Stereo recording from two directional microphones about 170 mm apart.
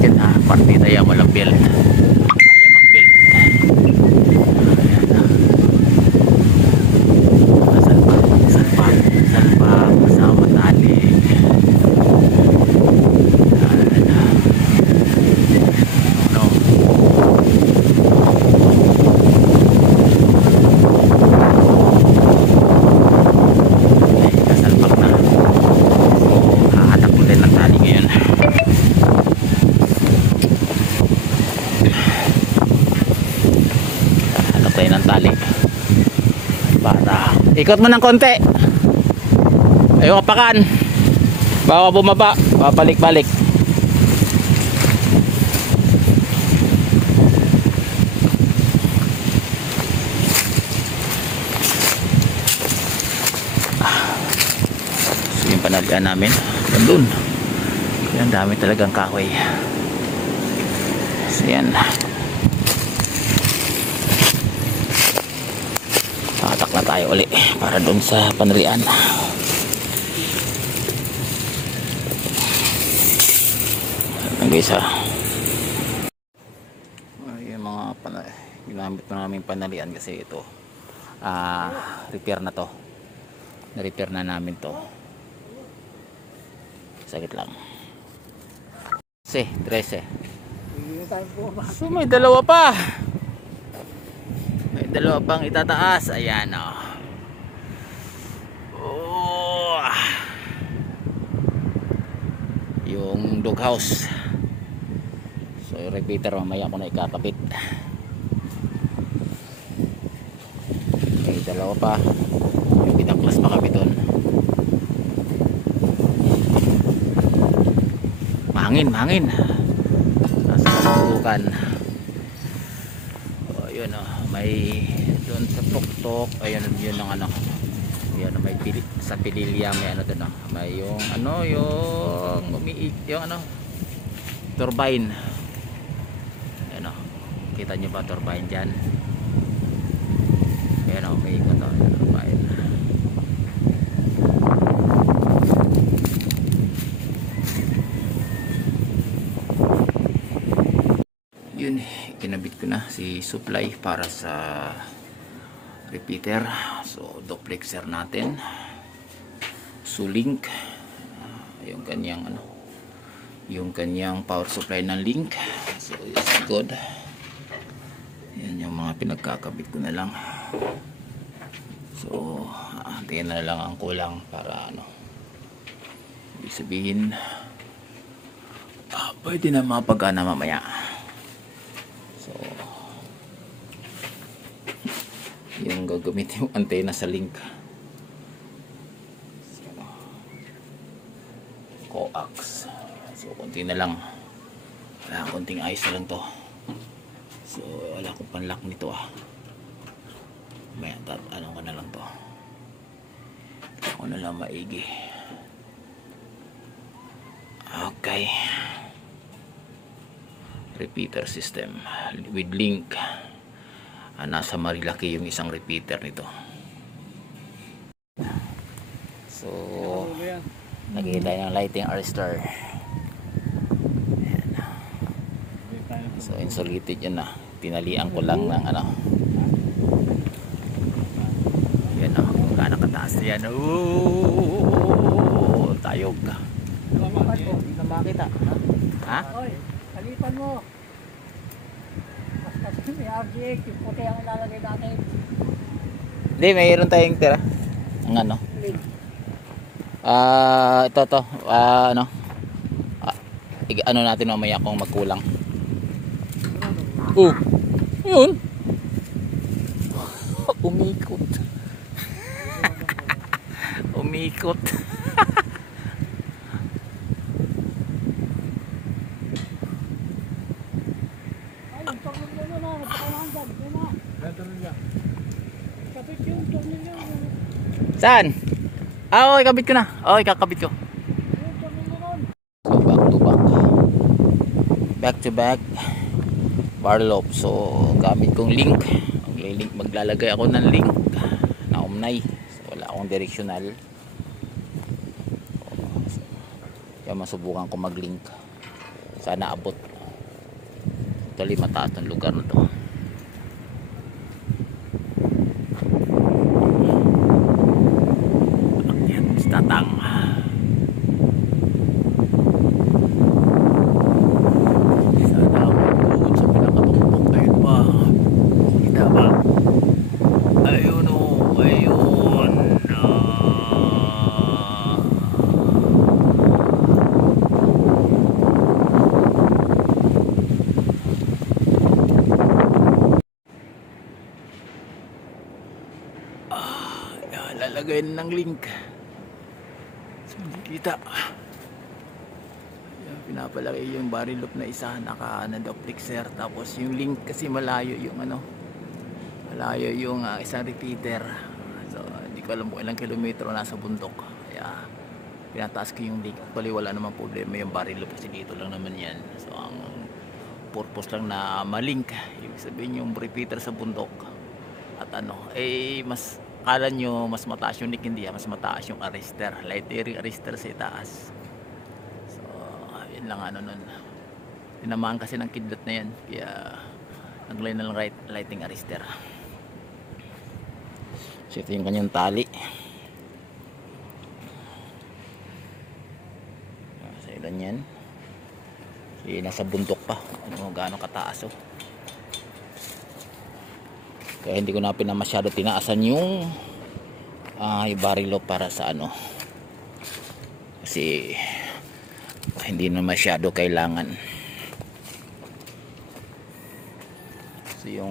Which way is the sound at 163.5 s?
10° right (ahead or behind).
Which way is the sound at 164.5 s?
25° right (ahead or behind).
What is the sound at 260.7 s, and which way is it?
Speech, 20° right (ahead or behind).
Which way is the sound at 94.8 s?
Centre (ahead or behind).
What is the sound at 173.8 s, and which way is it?
Speech, 45° right (ahead or behind).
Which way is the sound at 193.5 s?
25° right (ahead or behind).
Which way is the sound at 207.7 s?
Centre (ahead or behind).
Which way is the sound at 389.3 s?
10° left (ahead or behind).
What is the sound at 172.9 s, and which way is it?
Speech, 20° right (ahead or behind).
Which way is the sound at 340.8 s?
5° left (ahead or behind).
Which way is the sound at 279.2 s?
20° right (ahead or behind).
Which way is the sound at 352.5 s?
10° left (ahead or behind).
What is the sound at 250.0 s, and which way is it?
Speech, 20° right (ahead or behind).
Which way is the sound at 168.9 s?
35° right (ahead or behind).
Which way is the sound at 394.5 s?
35° right (ahead or behind).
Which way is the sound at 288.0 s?
Centre (ahead or behind).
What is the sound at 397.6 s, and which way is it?
Speech, 40° right (ahead or behind).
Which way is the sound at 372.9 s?
Centre (ahead or behind).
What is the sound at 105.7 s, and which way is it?
Speech, 25° right (ahead or behind).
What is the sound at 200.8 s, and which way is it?
Speech, 40° right (ahead or behind).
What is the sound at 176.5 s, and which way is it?
Speech, 30° right (ahead or behind).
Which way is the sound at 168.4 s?
20° right (ahead or behind).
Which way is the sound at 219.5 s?
25° left (ahead or behind).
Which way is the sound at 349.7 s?
10° left (ahead or behind).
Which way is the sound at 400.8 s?
Centre (ahead or behind).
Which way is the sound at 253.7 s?
30° right (ahead or behind).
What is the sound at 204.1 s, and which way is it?
Speech, 30° right (ahead or behind).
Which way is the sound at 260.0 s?
20° right (ahead or behind).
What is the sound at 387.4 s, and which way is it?
Speech, 5° left (ahead or behind).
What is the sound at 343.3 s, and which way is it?
Speech, 20° left (ahead or behind).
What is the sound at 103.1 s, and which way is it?
Speech, centre (ahead or behind).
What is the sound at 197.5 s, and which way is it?
Speech, 45° right (ahead or behind).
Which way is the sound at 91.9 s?
5° right (ahead or behind).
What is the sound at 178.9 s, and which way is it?
Speech, 30° right (ahead or behind).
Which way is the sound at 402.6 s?
Centre (ahead or behind).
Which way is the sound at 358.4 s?
Centre (ahead or behind).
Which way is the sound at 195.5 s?
35° right (ahead or behind).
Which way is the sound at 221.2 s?
15° right (ahead or behind).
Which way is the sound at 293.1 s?
15° right (ahead or behind).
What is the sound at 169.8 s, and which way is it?
Speech, 10° right (ahead or behind).